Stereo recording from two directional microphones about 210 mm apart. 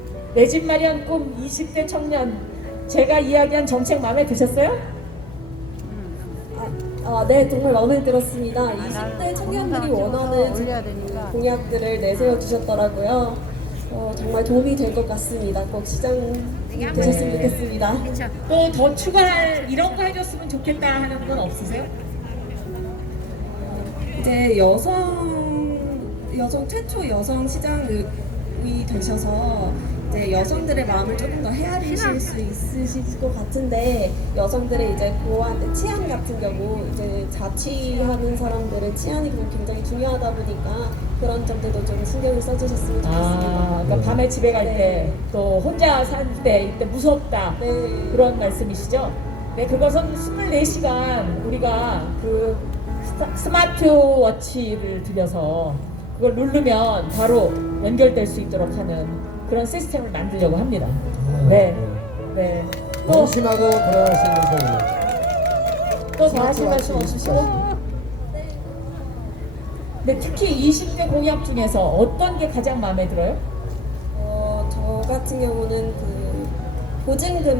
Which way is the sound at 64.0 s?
50° right (ahead or behind).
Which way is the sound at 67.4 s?
50° left (ahead or behind).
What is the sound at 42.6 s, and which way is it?
A woman's voice, 25° right (ahead or behind).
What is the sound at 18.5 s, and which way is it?
Speech, 40° right (ahead or behind).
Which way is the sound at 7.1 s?
25° right (ahead or behind).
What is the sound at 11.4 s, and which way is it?
A woman's voice, 25° right (ahead or behind).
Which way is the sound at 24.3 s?
50° right (ahead or behind).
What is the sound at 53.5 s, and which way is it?
A woman's voice, 25° right (ahead or behind).